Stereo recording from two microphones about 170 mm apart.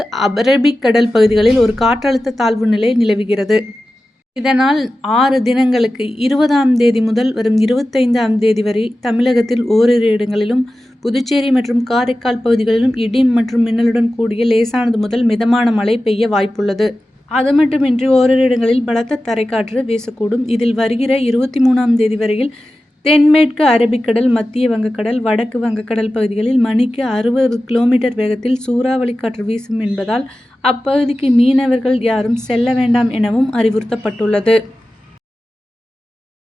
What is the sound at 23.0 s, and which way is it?
Speech, 5° left (ahead or behind).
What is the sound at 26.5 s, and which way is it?
Speech, centre (ahead or behind).